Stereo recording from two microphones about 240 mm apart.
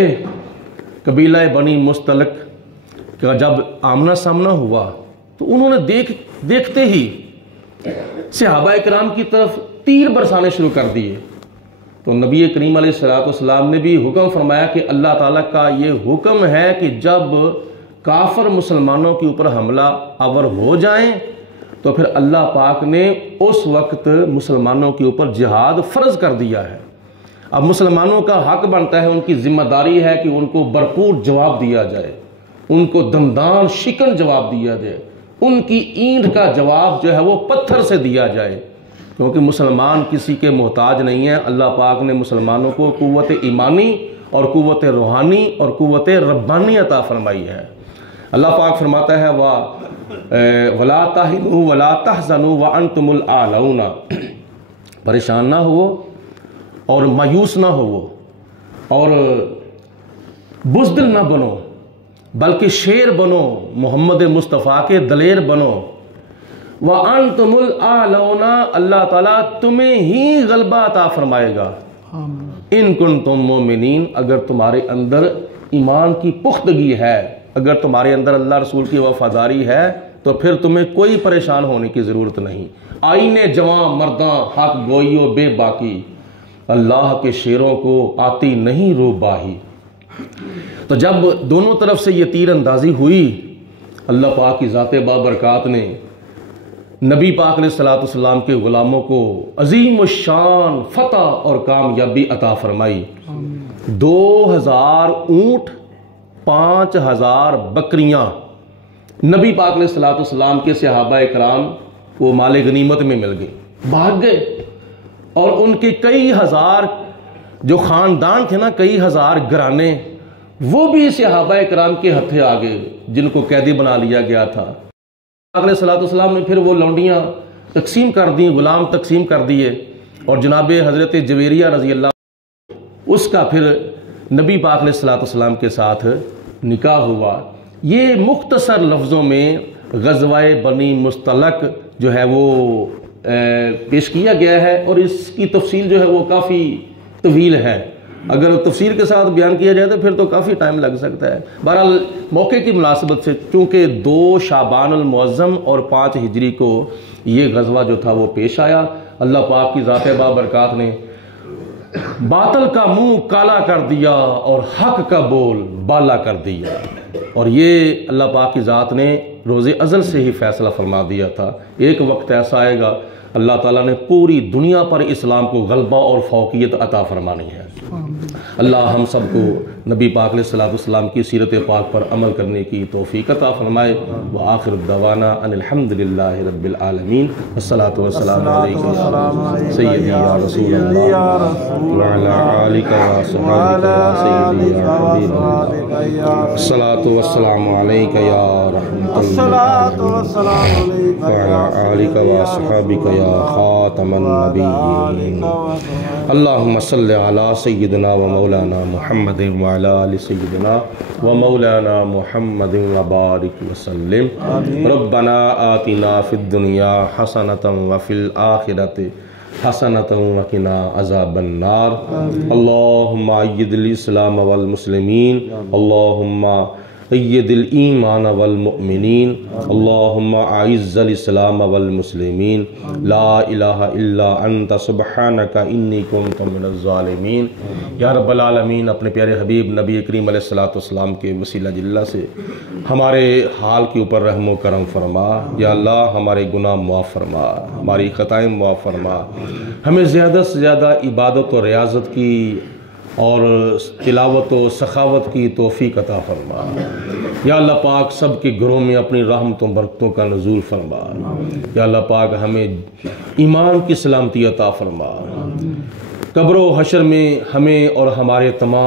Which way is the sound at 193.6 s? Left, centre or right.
Centre.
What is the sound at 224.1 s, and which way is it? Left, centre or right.
Speech, right.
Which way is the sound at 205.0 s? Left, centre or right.
Centre.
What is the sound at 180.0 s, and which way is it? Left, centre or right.
Speech, right.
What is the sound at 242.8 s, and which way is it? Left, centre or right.
Speech, right.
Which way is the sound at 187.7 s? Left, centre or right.
Right.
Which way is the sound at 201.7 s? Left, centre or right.
Right.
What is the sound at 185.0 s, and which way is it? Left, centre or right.
Speech, right.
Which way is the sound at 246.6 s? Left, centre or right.
Right.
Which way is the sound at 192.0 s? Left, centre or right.
Right.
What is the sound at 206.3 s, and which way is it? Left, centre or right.
Speech, right.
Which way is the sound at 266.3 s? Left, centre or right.
Right.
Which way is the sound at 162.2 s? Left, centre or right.
Right.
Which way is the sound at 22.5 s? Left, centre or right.
Right.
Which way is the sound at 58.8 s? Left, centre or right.
Right.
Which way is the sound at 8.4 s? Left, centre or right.
Right.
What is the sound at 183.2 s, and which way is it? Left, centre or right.
Speech, right.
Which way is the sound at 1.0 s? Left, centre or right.
Right.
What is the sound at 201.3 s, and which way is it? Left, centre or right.
Speech, right.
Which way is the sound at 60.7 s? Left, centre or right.
Right.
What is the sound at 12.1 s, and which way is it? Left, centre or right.
A man's voice, right.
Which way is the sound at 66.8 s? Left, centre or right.
Right.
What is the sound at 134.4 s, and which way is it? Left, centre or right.
A man's voice, right.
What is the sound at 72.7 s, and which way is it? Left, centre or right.
A man's voice, right.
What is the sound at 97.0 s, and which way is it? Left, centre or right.
A man's voice, right.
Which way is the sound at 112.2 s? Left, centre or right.
Right.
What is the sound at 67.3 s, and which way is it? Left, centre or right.
Speech, right.